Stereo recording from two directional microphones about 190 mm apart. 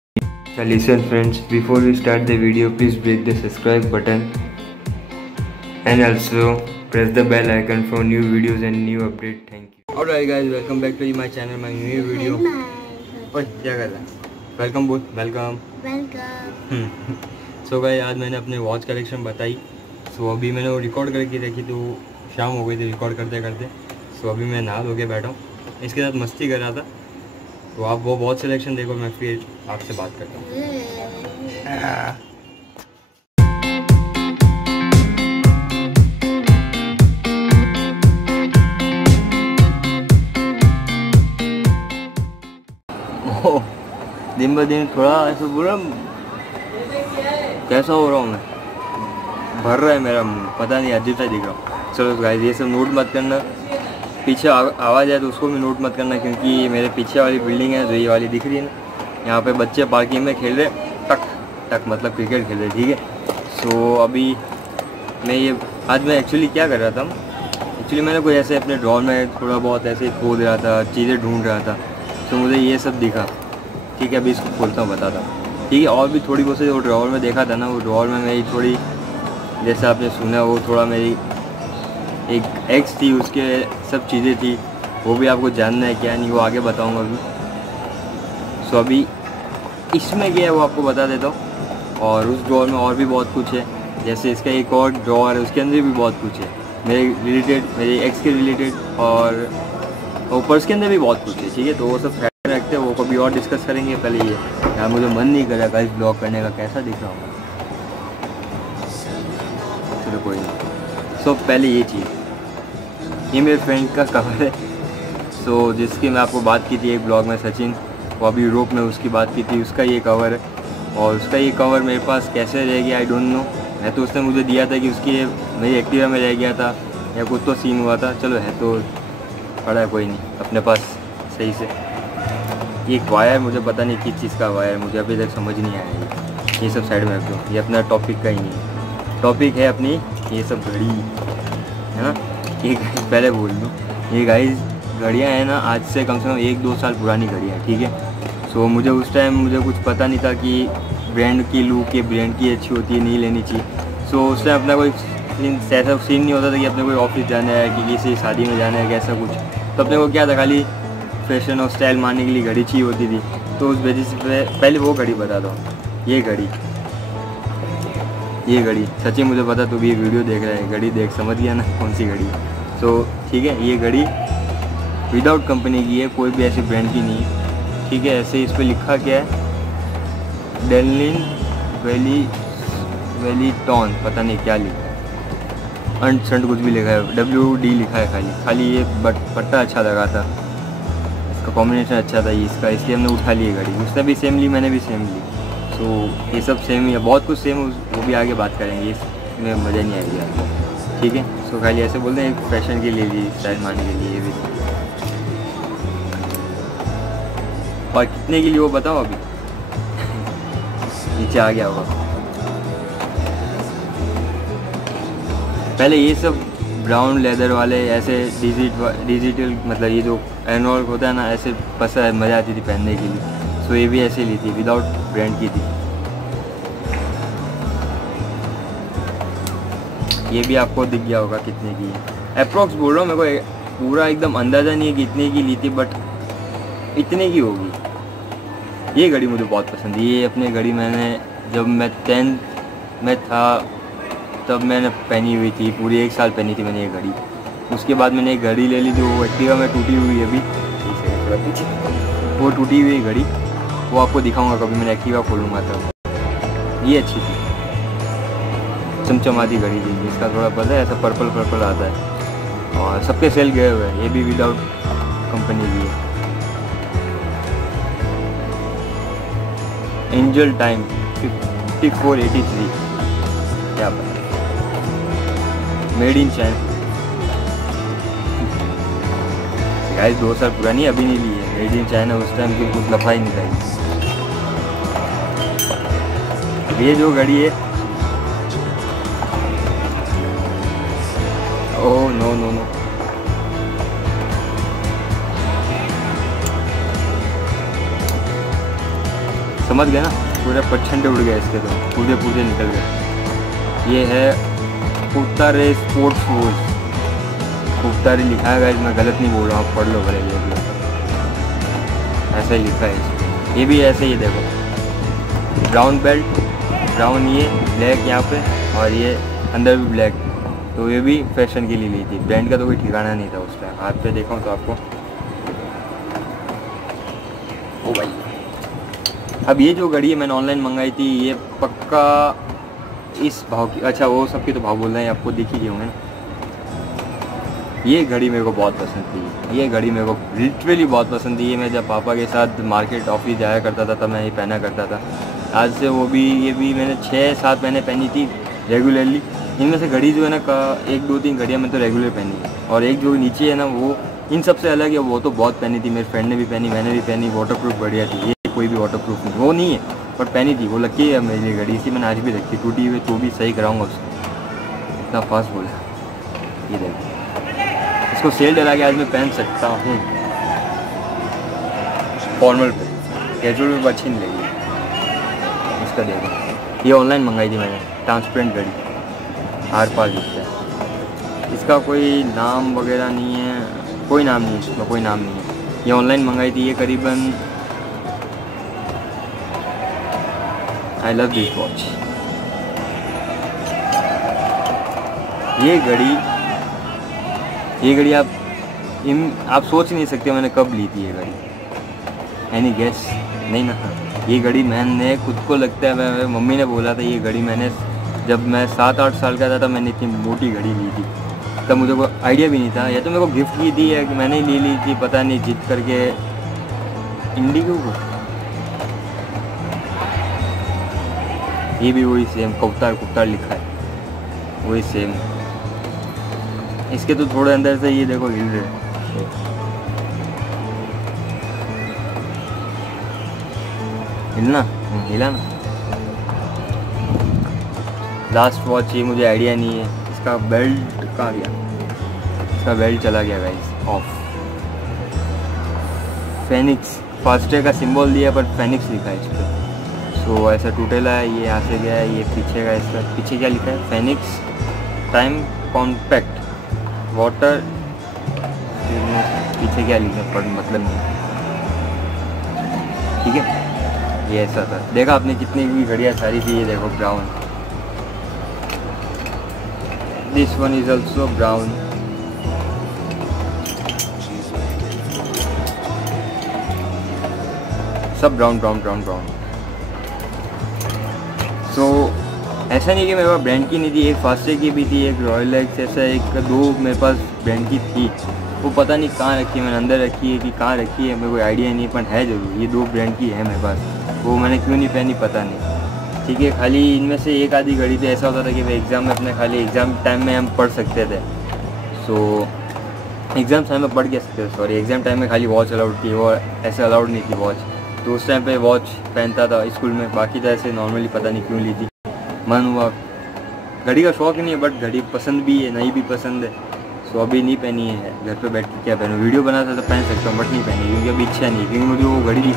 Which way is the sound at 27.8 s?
5° left (ahead or behind).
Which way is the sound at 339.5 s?
Centre (ahead or behind).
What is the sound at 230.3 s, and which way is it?
Speech, centre (ahead or behind).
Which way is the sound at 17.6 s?
5° left (ahead or behind).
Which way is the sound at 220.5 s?
Centre (ahead or behind).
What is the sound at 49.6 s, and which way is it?
Speech, centre (ahead or behind).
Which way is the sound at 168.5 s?
Centre (ahead or behind).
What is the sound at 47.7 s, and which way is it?
Speech, centre (ahead or behind).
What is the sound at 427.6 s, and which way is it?
Speech, centre (ahead or behind).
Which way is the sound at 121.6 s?
Centre (ahead or behind).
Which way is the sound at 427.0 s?
Centre (ahead or behind).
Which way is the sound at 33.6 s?
Centre (ahead or behind).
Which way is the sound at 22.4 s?
20° left (ahead or behind).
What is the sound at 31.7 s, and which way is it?
Speech, 5° left (ahead or behind).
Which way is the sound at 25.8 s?
5° right (ahead or behind).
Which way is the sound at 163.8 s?
Centre (ahead or behind).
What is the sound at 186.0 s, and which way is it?
Speech, 5° left (ahead or behind).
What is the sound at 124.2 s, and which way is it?
Speech, centre (ahead or behind).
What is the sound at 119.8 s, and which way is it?
Speech, centre (ahead or behind).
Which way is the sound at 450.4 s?
5° left (ahead or behind).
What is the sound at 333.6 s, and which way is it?
Speech, centre (ahead or behind).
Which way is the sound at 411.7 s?
Centre (ahead or behind).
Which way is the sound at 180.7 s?
5° left (ahead or behind).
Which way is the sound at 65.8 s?
Centre (ahead or behind).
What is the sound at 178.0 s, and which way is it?
Speech, 5° left (ahead or behind).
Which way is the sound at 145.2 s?
Centre (ahead or behind).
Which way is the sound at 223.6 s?
Centre (ahead or behind).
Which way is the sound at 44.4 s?
5° left (ahead or behind).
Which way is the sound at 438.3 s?
Centre (ahead or behind).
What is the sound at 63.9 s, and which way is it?
Speech, centre (ahead or behind).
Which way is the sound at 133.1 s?
Centre (ahead or behind).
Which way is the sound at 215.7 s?
Centre (ahead or behind).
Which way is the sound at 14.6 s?
5° right (ahead or behind).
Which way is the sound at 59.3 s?
Centre (ahead or behind).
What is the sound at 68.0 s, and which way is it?
Speech, centre (ahead or behind).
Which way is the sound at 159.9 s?
Centre (ahead or behind).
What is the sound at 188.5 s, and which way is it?
Speech, centre (ahead or behind).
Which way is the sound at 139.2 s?
Centre (ahead or behind).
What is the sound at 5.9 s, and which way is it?
Speech, 5° left (ahead or behind).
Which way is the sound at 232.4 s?
Centre (ahead or behind).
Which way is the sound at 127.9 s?
Centre (ahead or behind).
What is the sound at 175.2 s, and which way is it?
Speech, centre (ahead or behind).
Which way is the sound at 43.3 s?
Centre (ahead or behind).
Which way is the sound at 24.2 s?
5° left (ahead or behind).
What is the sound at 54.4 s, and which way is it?
Speech, centre (ahead or behind).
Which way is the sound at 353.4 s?
10° left (ahead or behind).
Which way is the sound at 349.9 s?
Centre (ahead or behind).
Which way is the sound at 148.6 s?
Centre (ahead or behind).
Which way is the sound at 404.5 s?
Centre (ahead or behind).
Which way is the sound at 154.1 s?
Centre (ahead or behind).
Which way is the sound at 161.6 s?
Centre (ahead or behind).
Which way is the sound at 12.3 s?
10° left (ahead or behind).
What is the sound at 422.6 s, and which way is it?
Speech, centre (ahead or behind).